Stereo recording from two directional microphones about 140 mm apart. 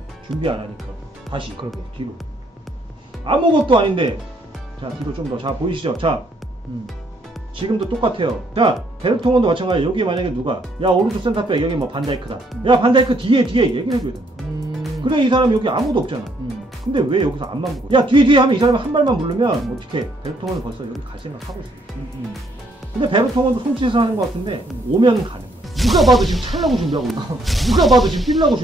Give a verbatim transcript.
준비 안 하니까 다시 그렇게 뒤로 아무것도 아닌데 자 뒤로 좀 더. 자 보이시죠? 자 음. 지금도 똑같아요. 자 베르통원도 마찬가지야. 여기 만약에 누가 야 오른쪽 센터백 여기 뭐 반다이크다. 음. 야 반다이크 뒤에 뒤에 얘기를 해줘야 돼. 음. 그래 이 사람이 여기 아무도 없잖아. 음. 근데 왜 여기서 앞만 보고 야 뒤에 뒤에 하면 이 사람이 한 발만 부르면 음. 어떻게 베르통원은 벌써 여기 갈 생각 하고 있어. 음. 음. 근데 베르통원도 손짓을 하는 것 같은데 음. 오면 가는 거야. 누가 봐도 지금 찰라고 준비하고 있어. 누가 봐도 지금 뛸라고 준비하고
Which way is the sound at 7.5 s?
35° right (ahead or behind).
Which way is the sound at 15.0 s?
35° right (ahead or behind).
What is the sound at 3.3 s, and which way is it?
Speech, 35° right (ahead or behind).